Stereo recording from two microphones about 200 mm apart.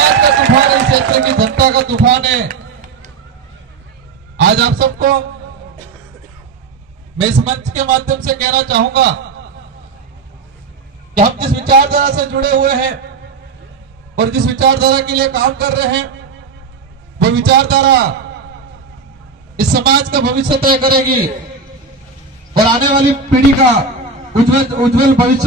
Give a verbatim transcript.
तूफान इस क्षेत्र की जनता का तूफान है। आज आप सबको मैं इस मंच के माध्यम से कहना चाहूंगा कि हम जिस विचारधारा से जुड़े हुए हैं और जिस विचारधारा के लिए काम कर रहे हैं, वो विचारधारा इस समाज का भविष्य तय करेगी और आने वाली पीढ़ी का उज्जवल उज्जवल भविष्य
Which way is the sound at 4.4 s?
60° right (ahead or behind).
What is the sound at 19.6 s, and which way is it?
A man's voice, 50° right (ahead or behind).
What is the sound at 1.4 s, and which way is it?
A man's voice, 50° right (ahead or behind).